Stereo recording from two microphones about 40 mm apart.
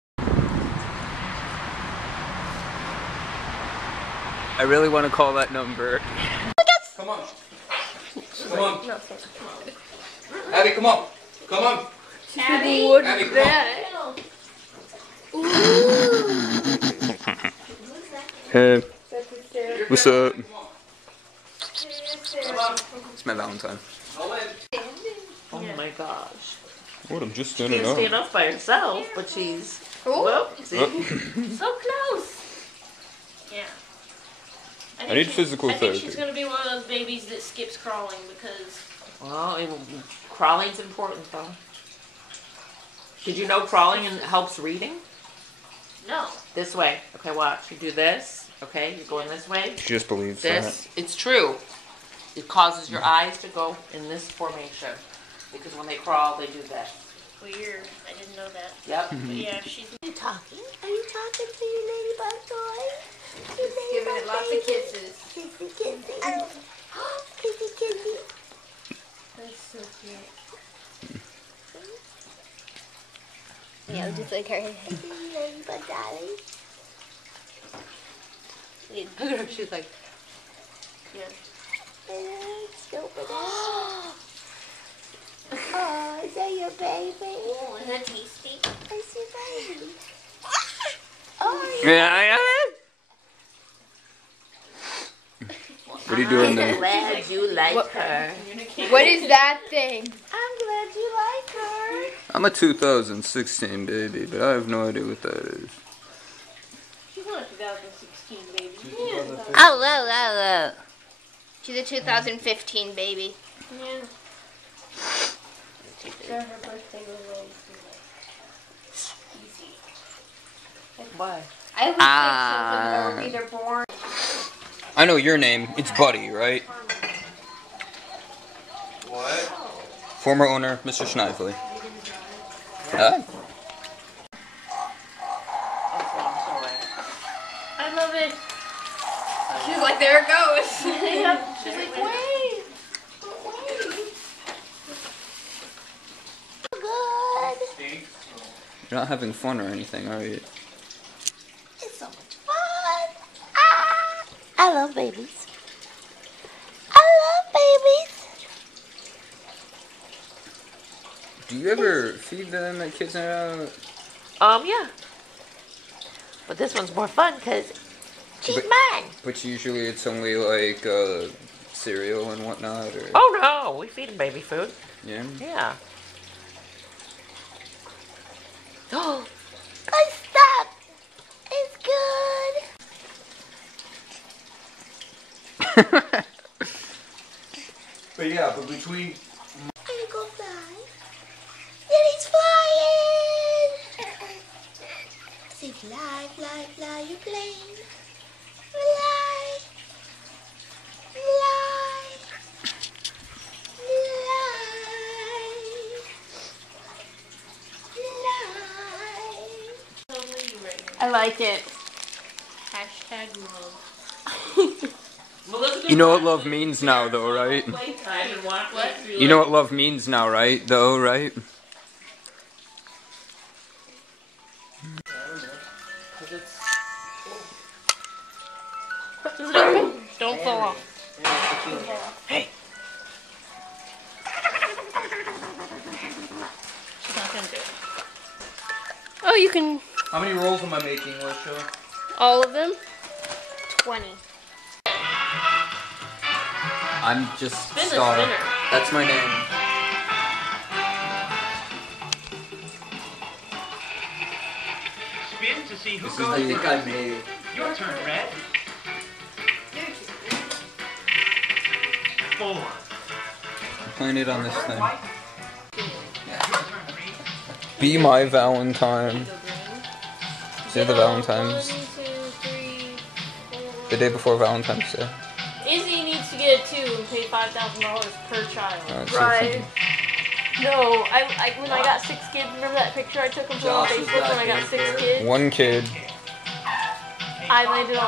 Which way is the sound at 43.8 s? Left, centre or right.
Right.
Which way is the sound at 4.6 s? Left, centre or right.
Centre.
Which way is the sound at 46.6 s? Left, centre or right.
Right.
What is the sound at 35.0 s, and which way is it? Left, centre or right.
Speech, centre.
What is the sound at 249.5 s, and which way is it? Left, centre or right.
Music, centre.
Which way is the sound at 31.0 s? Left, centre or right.
Left.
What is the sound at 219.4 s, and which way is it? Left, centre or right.
A man's voice, left.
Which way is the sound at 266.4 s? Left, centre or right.
Right.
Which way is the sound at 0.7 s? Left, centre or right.
Left.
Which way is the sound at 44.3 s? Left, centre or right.
Right.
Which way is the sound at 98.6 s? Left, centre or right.
Left.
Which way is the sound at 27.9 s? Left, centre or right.
Right.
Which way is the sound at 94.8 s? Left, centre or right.
Centre.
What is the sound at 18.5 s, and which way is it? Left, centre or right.
Speech, left.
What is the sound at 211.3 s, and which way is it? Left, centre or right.
Frying, right.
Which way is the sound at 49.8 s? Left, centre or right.
Right.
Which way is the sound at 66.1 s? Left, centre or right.
Centre.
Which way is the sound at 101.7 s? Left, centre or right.
Right.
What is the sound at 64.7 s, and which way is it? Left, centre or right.
Stir, left.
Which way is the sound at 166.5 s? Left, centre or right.
Centre.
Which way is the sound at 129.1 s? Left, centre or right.
Centre.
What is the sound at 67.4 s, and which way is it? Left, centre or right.
Frying, right.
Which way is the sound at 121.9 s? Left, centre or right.
Centre.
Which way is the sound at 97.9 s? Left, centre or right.
Right.